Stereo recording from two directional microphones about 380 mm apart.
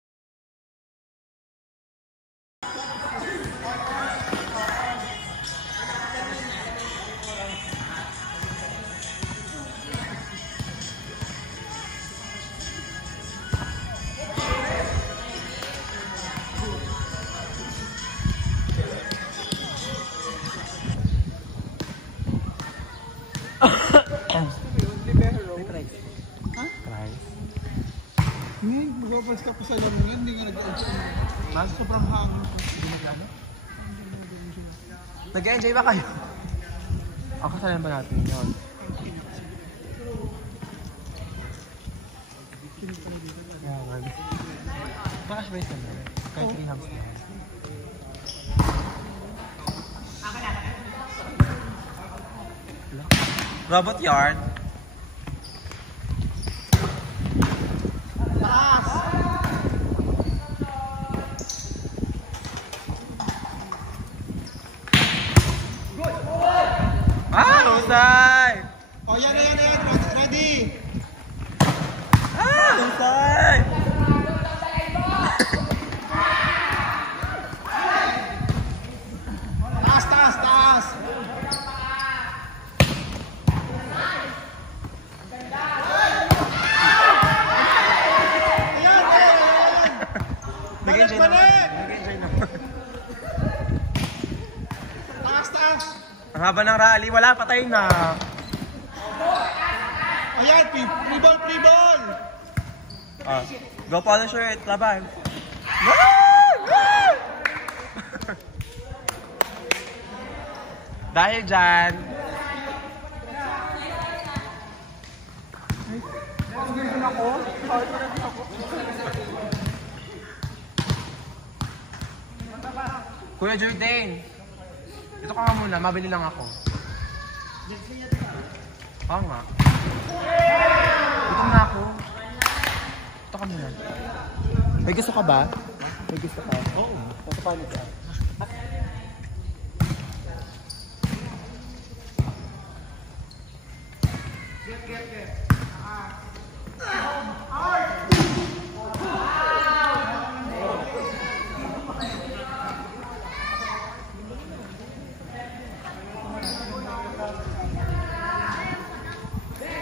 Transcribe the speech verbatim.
Hmm, magpapas ka pa sa lamungan, hindi nga nag-enjoy. Nasa sobrang hangin. Hindi nag-ano? Nag-enjoy ba kayo? Ako kasalanan ba natin yun? Yan. Baka siya ba yung sandali? Kahit three hubs na. Robot yard. Ah, husay! Oh, yan, yan, yan. Ready! Ah, husay! Taas, taas, taas! Nag-enjoy naman. Nag-enjoy naman. Taas, taas! Ang haba ng rally, wala, patay na. Ayan, free ball, free ball! Ah, go polisher it, laban. No! No! Dahil dyan. Nag-enjoy ako? Nag-enjoy ako? Kuya Jordan, ito ka nga muna, mabili lang ako. Oo nga. Ito nga ako. Ito ka muna. May gusto ka ba? May gusto ka? Oo. Ito paano ka? Get, get, get.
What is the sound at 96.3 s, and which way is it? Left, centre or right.
Speech, centre.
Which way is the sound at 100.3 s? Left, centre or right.
Centre.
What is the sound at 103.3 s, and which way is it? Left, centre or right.
Speech, centre.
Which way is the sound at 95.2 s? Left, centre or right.
Centre.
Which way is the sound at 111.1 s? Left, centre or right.
Centre.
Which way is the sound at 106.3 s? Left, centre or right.
Centre.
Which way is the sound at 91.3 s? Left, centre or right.
Centre.